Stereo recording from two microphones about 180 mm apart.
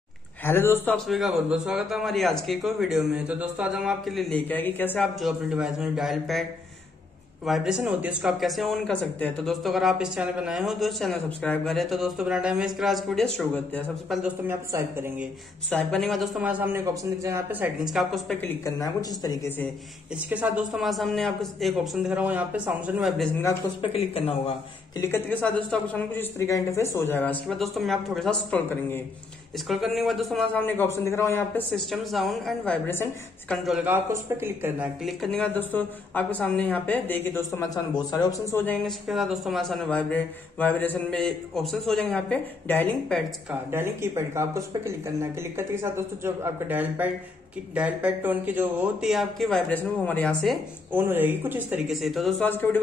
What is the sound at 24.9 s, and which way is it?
Speech, 15° left (ahead or behind).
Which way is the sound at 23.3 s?
15° left (ahead or behind).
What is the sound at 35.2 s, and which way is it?
Speech, 5° left (ahead or behind).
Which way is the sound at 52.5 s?
10° left (ahead or behind).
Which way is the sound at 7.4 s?
5° right (ahead or behind).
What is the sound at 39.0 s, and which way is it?
Speech, centre (ahead or behind).